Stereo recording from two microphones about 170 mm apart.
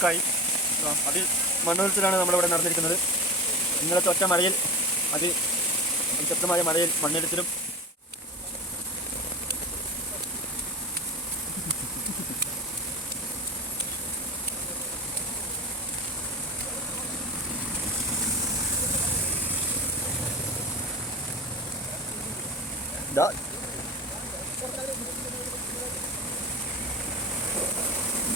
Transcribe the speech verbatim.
ബുക്കായി. അത് മണ്ണൊലിച്ചിലാണ് നമ്മളിവിടെ നടന്നിരിക്കുന്നത്. ഇന്നലത്തെ ഒറ്റ മഴയിൽ അത് ശക്തമായ മഴയിൽ മണ്ണിടിച്ചിലും Da.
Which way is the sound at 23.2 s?
15° left (ahead or behind).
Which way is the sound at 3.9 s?
20° left (ahead or behind).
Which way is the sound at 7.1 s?
30° left (ahead or behind).